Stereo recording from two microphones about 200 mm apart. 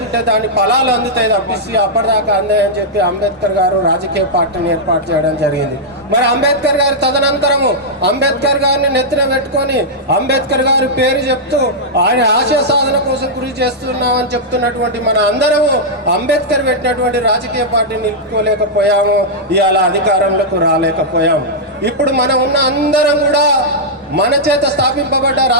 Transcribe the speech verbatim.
దాని ఫలాలు అందుతాయి తప్పిస్తే అప్పటిదాకా అందని చెప్పి అంబేద్కర్ గారు రాజకీయ పార్టీని ఏర్పాటు చేయడం జరిగింది. మరి అంబేద్కర్ గారి తదనంతరము అంబేద్కర్ గారిని నెత్తిన పెట్టుకొని అంబేద్కర్ గారి పేరు చెప్తూ ఆయన ఆశయ సాధన కోసం కృషి చేస్తున్నామని చెప్తున్నటువంటి మన అందరము అంబేద్కర్ పెట్టినటువంటి రాజకీయ పార్టీని నిలుపుకోలేకపోయాము, ఇవాళ అధికారంలోకి రాలేకపోయాము. ఇప్పుడు మనం ఉన్న అందరం కూడా మన చేత స్థాపింపబడ్డ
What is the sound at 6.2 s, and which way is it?
A man's voice, 55° right (ahead or behind).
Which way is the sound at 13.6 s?
55° right (ahead or behind).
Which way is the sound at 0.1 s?
55° right (ahead or behind).